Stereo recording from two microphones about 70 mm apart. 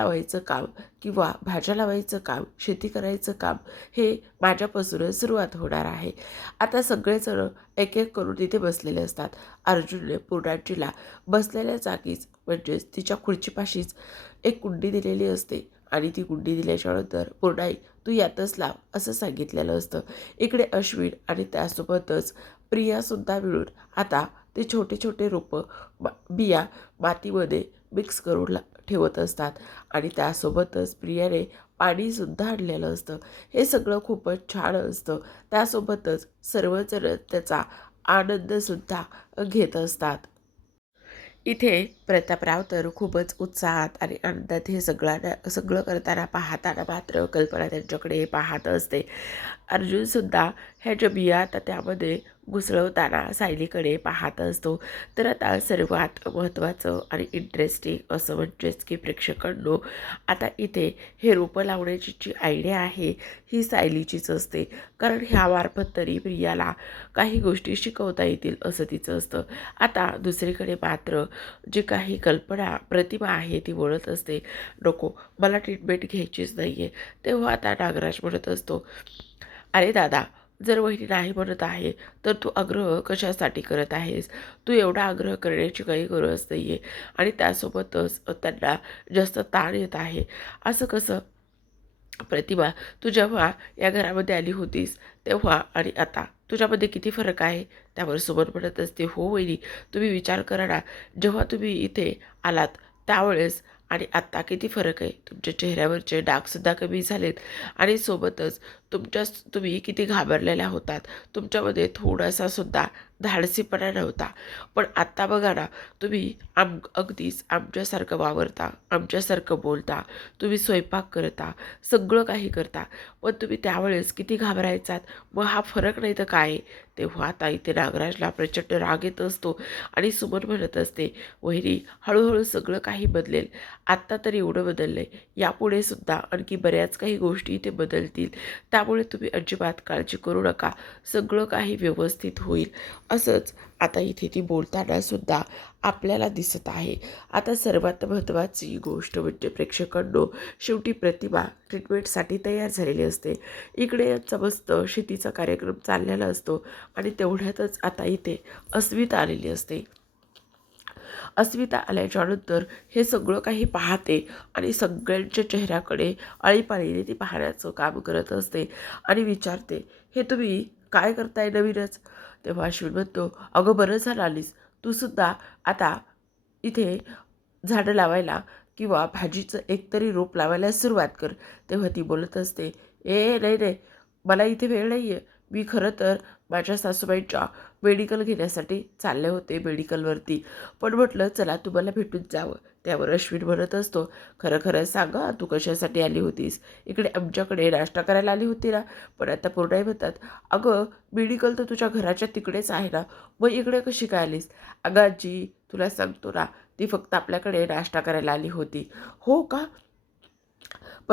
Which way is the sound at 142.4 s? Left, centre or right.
Left.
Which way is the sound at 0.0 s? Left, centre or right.
Left.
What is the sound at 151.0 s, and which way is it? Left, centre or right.
Speech, left.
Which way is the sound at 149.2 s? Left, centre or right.
Left.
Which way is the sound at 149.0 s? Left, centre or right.
Left.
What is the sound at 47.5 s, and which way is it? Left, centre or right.
Speech, left.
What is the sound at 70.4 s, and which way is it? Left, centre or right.
Speech, left.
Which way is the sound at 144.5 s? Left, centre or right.
Left.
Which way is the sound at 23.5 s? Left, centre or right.
Left.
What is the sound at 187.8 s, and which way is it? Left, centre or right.
A woman's voice, left.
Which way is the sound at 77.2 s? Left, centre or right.
Centre.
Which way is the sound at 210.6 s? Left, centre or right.
Left.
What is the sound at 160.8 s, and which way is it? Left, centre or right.
Speech, left.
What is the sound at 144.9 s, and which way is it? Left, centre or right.
Speech, left.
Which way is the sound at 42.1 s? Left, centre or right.
Left.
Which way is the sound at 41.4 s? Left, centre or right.
Left.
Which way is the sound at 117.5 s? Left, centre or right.
Centre.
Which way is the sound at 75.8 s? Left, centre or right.
Left.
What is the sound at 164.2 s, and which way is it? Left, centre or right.
A woman's voice, centre.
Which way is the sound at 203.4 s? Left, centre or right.
Left.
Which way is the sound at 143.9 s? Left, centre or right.
Left.